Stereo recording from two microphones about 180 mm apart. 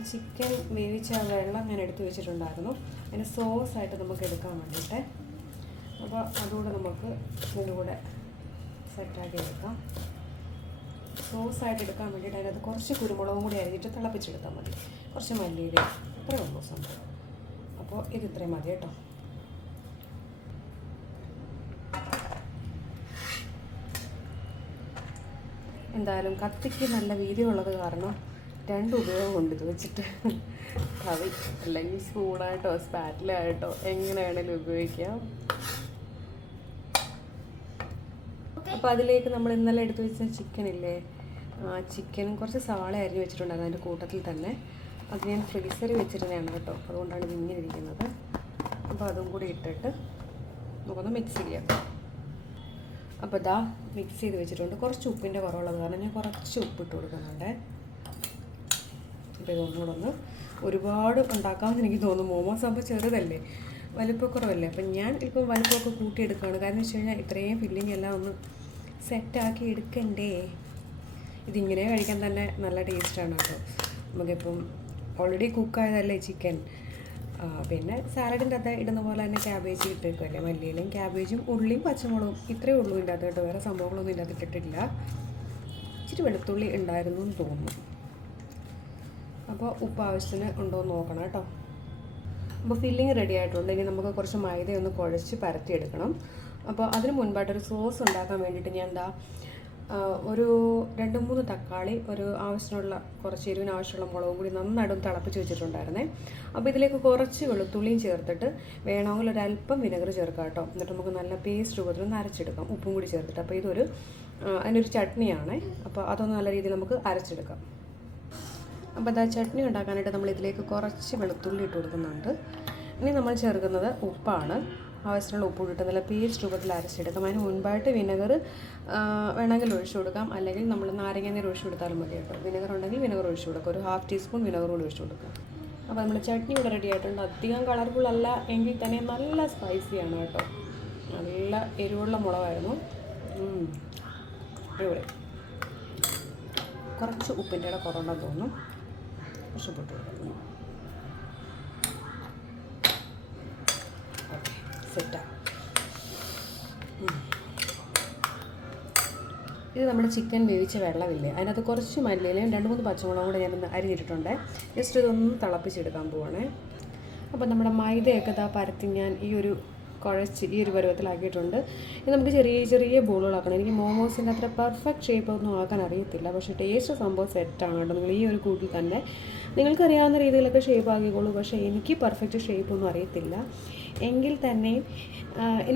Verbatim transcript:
Chicken വേവിച്ച വെള്ളം ഞാൻ എടുത്ത് വെച്ചിട്ടുണ്ടായിരുന്നു. അതിന് സോസായിട്ട് നമുക്ക് എടുക്കാൻ വേണ്ടിയിട്ട്. അപ്പോൾ അതുകൂടെ നമുക്ക് ഇതിൻ്റെ കൂടെ സെറ്റാക്കി എടുക്കാം. സോസായിട്ട് എടുക്കാൻ വേണ്ടിയിട്ട് അതിനകത്ത് കുറച്ച് കുരുമുളകും കൂടി അരിഞ്ഞിട്ട് തിളപ്പിച്ചെടുത്താൽ മതി. കുറച്ച് മല്ലിയില, ഇത്രയേ ഉള്ളൂ സംഭവം. അപ്പോൾ ഇത് ഇത്രയും മതി കേട്ടോ. എന്തായാലും കത്തിക്ക് നല്ല വീതിയുള്ളത് കാരണം രണ്ട് ഉപയോഗമുണ്ട് ഇത് വെച്ചിട്ട്. തവി അല്ലെങ്കിൽ സ്പൂണായിട്ടോ സ്പാറ്റിലായിട്ടോ എങ്ങനെ വേണേലും ഉപയോഗിക്കാം. അപ്പോൾ അതിലേക്ക് നമ്മൾ ഇന്നലെ എടുത്ത് വെച്ച ചിക്കനില്ലേ, ആ ചിക്കനും കുറച്ച് സവാള അരിഞ്ഞ് വെച്ചിട്ടുണ്ടായിരുന്നു അതിൻ്റെ കൂട്ടത്തിൽ തന്നെ. അത് ഞാൻ ഫ്രീസറിൽ വെച്ചിരുന്നതാണ് കേട്ടോ, അതുകൊണ്ടാണ് ഇത് ഇങ്ങനെ ഇരിക്കുന്നത്. അപ്പോൾ അതും കൂടി ഇട്ടിട്ട് നമുക്കൊന്ന് മിക്സ് ചെയ്യാം. അപ്പോൾ ഇതാ മിക്സ് ചെയ്ത് വെച്ചിട്ടുണ്ട്. കുറച്ച് ഉപ്പിൻ്റെ കുറവുള്ളത് കാരണം ഞാൻ കുറച്ച് ഉപ്പിട്ട് കൊടുക്കുന്നുണ്ട്. അപ്പോൾ ഇതൊന്നുകൂടെ ഒന്ന് ഒരുപാട് ഉണ്ടാക്കാമെന്ന് എനിക്ക് തോന്നുന്നു. മോമോസ് ആകുമ്പോൾ ചെറുതല്ലേ, വലിപ്പക്കുറവല്ലേ. അപ്പം ഞാൻ ഇപ്പോൾ വലിപ്പമൊക്കെ കൂട്ടിയെടുക്കുകയാണ്. കാരണം വെച്ച് കഴിഞ്ഞാൽ ഇത്രയും ഫില്ലിങ് എല്ലാം ഒന്ന് സെറ്റാക്കി എടുക്കണ്ടേ. ഇതിങ്ങനെ കഴിക്കാൻ തന്നെ നല്ല ടേസ്റ്റാണ് കേട്ടോ. നമുക്കിപ്പം ഓൾറെഡി കുക്കായതല്ലേ ചിക്കൻ. പിന്നെ സാലഡിൻ്റെ അകത്ത് ഇടുന്ന പോലെ തന്നെ ക്യാബേജ് ഇട്ടേക്കുമല്ലേ, മല്ലിയിലും ക്യാബേജും ഉള്ളിയും പച്ചമുളകും ഇത്രയേ ഉള്ളൂ ഇതിൻ്റെ അകത്ത് കേട്ടോ. വേറെ സംഭവങ്ങളൊന്നും ഇതിൻ്റെ അകത്ത് ഇട്ടിട്ടില്ല. ഇച്ചിരി വെളുത്തുള്ളി ഉണ്ടായിരുന്നു എന്ന് തോന്നുന്നു. അപ്പോൾ ഉപ്പ് ആവശ്യത്തിന് ഉണ്ടോ എന്ന് നോക്കണം കേട്ടോ. അപ്പോൾ ഫില്ലിങ് റെഡി ആയിട്ടുണ്ട്. ഇനി നമുക്ക് കുറച്ച് മൈദയൊന്ന് കുഴച്ച് പരത്തിയെടുക്കണം. അപ്പോൾ അതിന് മുൻപായിട്ടൊരു സോസ് ഉണ്ടാക്കാൻ വേണ്ടിയിട്ട് ഞാൻ എന്താ ഒരു രണ്ട് മൂന്ന് തക്കാളി, ഒരു ആവശ്യമുള്ള കുറച്ച് എരിവിന് ആവശ്യമുള്ള മുളകും കൂടി നന്നായിട്ടും തിളപ്പിച്ച് വെച്ചിട്ടുണ്ടായിരുന്നേ. അപ്പോൾ ഇതിലേക്ക് കുറച്ച് വെളുത്തുള്ളിയും ചേർത്തിട്ട് വേണമെങ്കിൽ ഒരല്പം വിനെഗർ ചേർക്കാം കേട്ടോ. എന്നിട്ട് നമുക്ക് നല്ല പേസ്റ്റ് രൂപത്തിൽ ഒന്ന് അരച്ചെടുക്കാം ഉപ്പും കൂടി ചേർത്തിട്ട്. അപ്പോൾ ഇതൊരു അതിനൊരു ചട്നിയാണേ. അപ്പോൾ അതൊന്ന് നല്ല രീതിയിൽ നമുക്ക് അരച്ചെടുക്കാം. അപ്പോൾ അതാ ചട്നി ഉണ്ടാക്കാനായിട്ട് നമ്മൾ ഇതിലേക്ക് കുറച്ച് വെളുത്തുള്ളി ഇട്ട് കൊടുക്കുന്നുണ്ട്. ഇനി നമ്മൾ ചേർക്കുന്നത് ഉപ്പാണ്. ആവശ്യമുള്ള ഉപ്പ് ഇട്ട് നല്ല പേസ്റ്റ് രൂപത്തിൽ അരച്ചെടുക്കാം. അതിന് മുൻപായിട്ട് വിനെഗർ വേണമെങ്കിൽ ഒഴിച്ചു കൊടുക്കാം, അല്ലെങ്കിൽ നമ്മൾ നാരങ്ങ നീര് ഒഴിച്ചു കൊടുത്താലും മതി കേട്ടോ. വിനെഗർ ഉണ്ടെങ്കിൽ വിനെഗർ ഒഴിച്ചു കൊടുക്കാം. ഒരു ഹാഫ് ടീസ്പൂൺ വിനെഗർ കൂടി ഒഴിച്ചു കൊടുക്കാം. അപ്പോൾ നമ്മുടെ ചട്നി ഇവിടെ റെഡി ആയിട്ടുണ്ട്. അധികം കളർഫുൾ അല്ല എങ്കിൽ തന്നെ നല്ല സ്പൈസിയാണ് കേട്ടോ. നല്ല എരിവുള്ള മുളകായിരുന്നു. ഇവിടെ കുറച്ച് ഉപ്പിൻ്റെ ഇട കുറവുണ്ടെന്ന് തോന്നുന്നു. കുറച്ച് പൊട്ട് കൊടുക്കുന്നു. ഓക്കെ, സെറ്റാണ്. ഇത് നമ്മുടെ ചിക്കൻ വേവിച്ച വെള്ളമില്ലേ, അതിനകത്ത് കുറച്ച് മല്ലിയിലയും രണ്ട് മൂന്ന് പച്ചമുളകും കൂടെ ഞാനൊന്ന് അരിഞ്ഞിട്ടുണ്ട്. ജസ്റ്റ് ഇതൊന്ന് തിളപ്പിച്ചെടുക്കാൻ പോവാണേ. അപ്പോൾ നമ്മുടെ മൈദയൊക്കെ ഇതാ പരത്തി ഞാൻ ഈ ഒരു കുഴച്ച് ഈ ഒരു പരുവത്തിലാക്കിയിട്ടുണ്ട്. ഇത് നമുക്ക് ചെറിയ ചെറിയ ബോളുകളാക്കണം. എനിക്ക് മോമോസിൻ്റെ അത്ര പെർഫെക്റ്റ് ഷേപ്പ് ഒന്നും ആക്കാൻ അറിയത്തില്ല, പക്ഷേ ടേസ്റ്റ് സംഭവം സെറ്റാണ് കേട്ടോ. നിങ്ങൾ ഈ ഒരു കൂട്ടിൽ തന്നെ നിങ്ങൾക്കറിയാവുന്ന രീതിയിലൊക്കെ ഷേപ്പ് ആക്കിക്കോളൂ. പക്ഷേ എനിക്ക് പെർഫെക്റ്റ് ഷേപ്പൊന്നും അറിയത്തില്ല. എങ്കിൽ തന്നെയും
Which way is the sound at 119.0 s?
Centre (ahead or behind).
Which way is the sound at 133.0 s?
Centre (ahead or behind).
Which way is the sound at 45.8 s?
5° left (ahead or behind).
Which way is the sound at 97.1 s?
Centre (ahead or behind).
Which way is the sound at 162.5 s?
25° left (ahead or behind).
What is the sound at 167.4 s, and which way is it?
A woman's voice, 30° left (ahead or behind).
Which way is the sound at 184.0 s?
35° left (ahead or behind).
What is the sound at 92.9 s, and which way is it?
A woman's voice, 10° left (ahead or behind).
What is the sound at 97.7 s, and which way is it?
Speech, 15° right (ahead or behind).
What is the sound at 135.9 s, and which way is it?
A woman's voice, 25° left (ahead or behind).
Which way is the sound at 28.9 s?
10° left (ahead or behind).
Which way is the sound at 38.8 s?
10° left (ahead or behind).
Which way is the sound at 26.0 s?
10° left (ahead or behind).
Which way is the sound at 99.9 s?
20° left (ahead or behind).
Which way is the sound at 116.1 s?
5° left (ahead or behind).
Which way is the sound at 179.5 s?
30° left (ahead or behind).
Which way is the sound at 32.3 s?
10° left (ahead or behind).